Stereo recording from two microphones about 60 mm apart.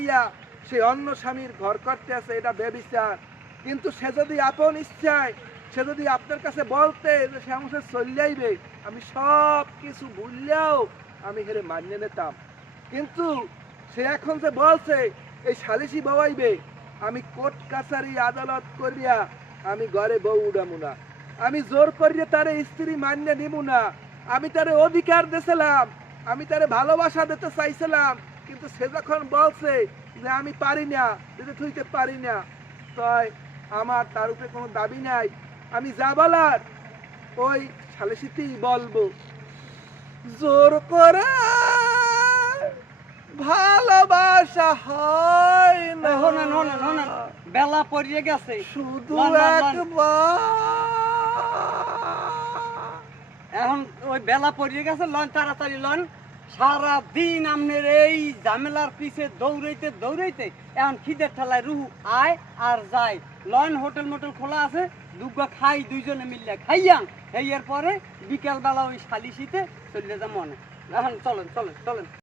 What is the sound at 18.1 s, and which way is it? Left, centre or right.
Speech, right.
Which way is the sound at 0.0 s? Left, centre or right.
Right.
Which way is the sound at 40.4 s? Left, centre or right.
Right.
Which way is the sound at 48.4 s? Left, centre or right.
Right.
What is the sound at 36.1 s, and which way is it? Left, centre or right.
A man's voice, right.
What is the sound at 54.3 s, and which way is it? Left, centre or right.
A man's voice, right.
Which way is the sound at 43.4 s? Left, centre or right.
Right.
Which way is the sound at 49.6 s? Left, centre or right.
Right.